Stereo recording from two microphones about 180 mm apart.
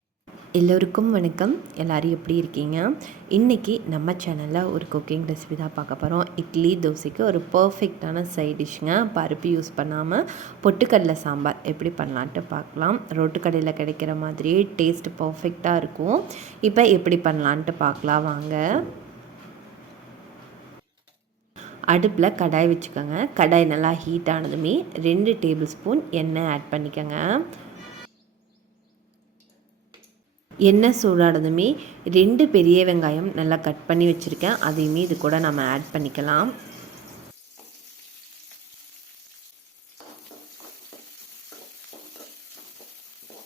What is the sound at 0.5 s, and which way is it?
A woman's voice, 45° right (ahead or behind).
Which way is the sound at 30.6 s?
40° right (ahead or behind).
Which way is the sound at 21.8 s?
40° right (ahead or behind).